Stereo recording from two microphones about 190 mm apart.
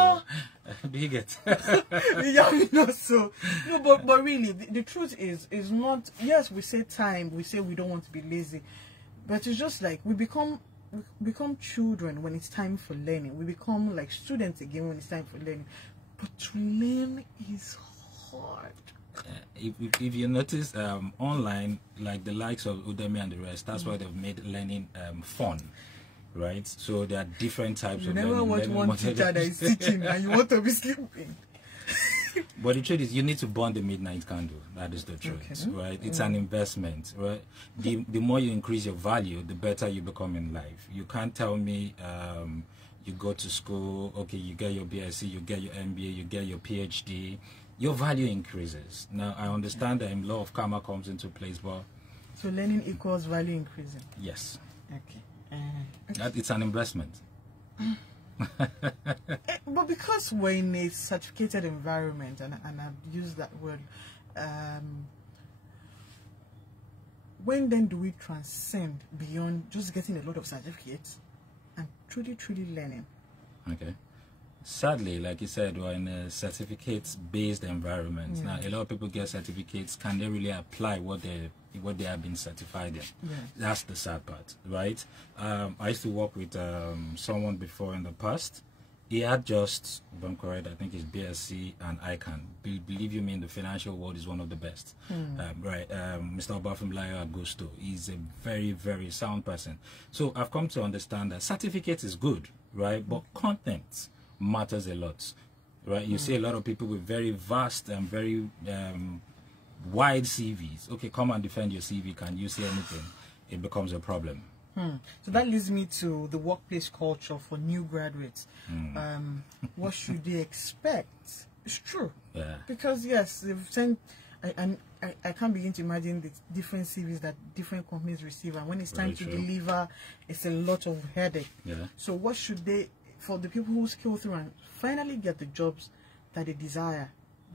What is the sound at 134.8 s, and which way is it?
Speech, 55° left (ahead or behind).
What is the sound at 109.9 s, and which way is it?
Speech, centre (ahead or behind).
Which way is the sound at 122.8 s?
55° left (ahead or behind).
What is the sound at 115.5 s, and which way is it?
Speech, 55° left (ahead or behind).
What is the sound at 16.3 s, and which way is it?
Speech, 55° left (ahead or behind).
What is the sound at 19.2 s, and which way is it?
Speech, centre (ahead or behind).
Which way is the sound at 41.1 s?
Centre (ahead or behind).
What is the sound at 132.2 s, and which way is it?
Speech, 55° left (ahead or behind).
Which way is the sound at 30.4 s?
50° left (ahead or behind).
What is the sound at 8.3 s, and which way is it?
Speech, 50° left (ahead or behind).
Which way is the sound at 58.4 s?
Centre (ahead or behind).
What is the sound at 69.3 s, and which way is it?
Speech, 55° left (ahead or behind).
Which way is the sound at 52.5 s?
50° left (ahead or behind).